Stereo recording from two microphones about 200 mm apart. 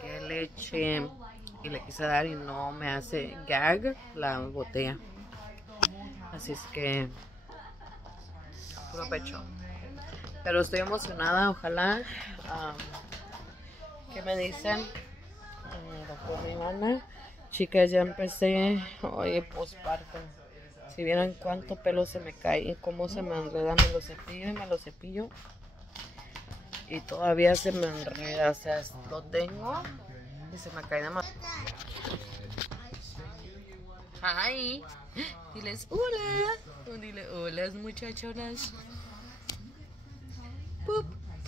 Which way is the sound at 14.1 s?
Centre (ahead or behind).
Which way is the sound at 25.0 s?
15° left (ahead or behind).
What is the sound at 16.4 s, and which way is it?
Speech, 20° left (ahead or behind).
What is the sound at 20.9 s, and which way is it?
Speech, 10° left (ahead or behind).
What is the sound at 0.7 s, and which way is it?
Speech, 10° left (ahead or behind).